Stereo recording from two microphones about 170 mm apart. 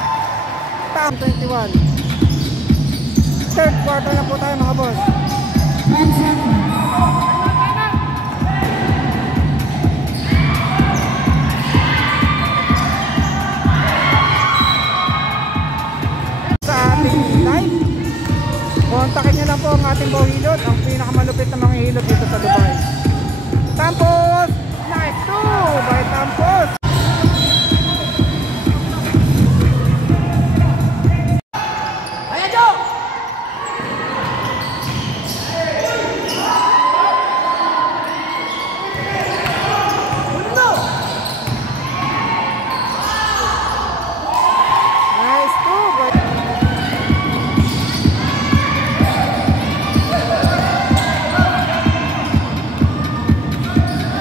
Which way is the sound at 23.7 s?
15° right (ahead or behind).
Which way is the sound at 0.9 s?
25° right (ahead or behind).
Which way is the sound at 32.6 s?
20° right (ahead or behind).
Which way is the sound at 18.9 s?
20° right (ahead or behind).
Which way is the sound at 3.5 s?
20° right (ahead or behind).